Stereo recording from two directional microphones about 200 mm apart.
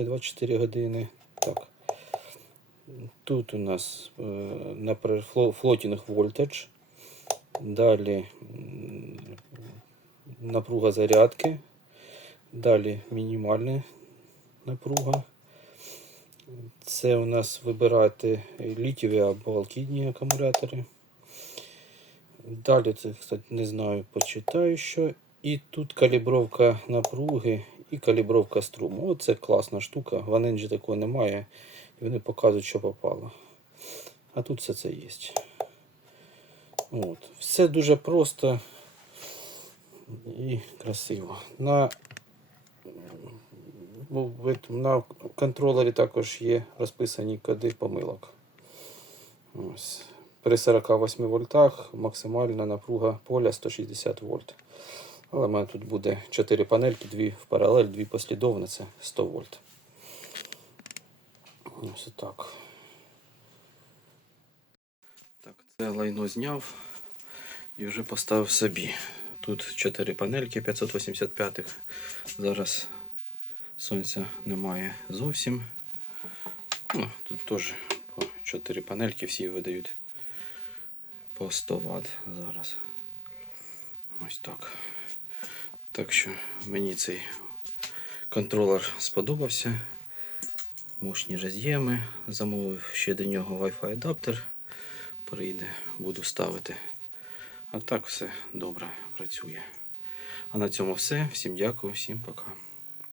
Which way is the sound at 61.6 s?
15° right (ahead or behind).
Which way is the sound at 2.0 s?
35° right (ahead or behind).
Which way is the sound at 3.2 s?
30° right (ahead or behind).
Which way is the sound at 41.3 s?
20° right (ahead or behind).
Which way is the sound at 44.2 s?
25° right (ahead or behind).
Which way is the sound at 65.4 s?
Centre (ahead or behind).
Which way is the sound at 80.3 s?
5° right (ahead or behind).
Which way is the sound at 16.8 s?
35° right (ahead or behind).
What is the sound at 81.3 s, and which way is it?
Speech, 5° right (ahead or behind).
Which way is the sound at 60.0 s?
30° right (ahead or behind).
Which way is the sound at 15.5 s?
35° right (ahead or behind).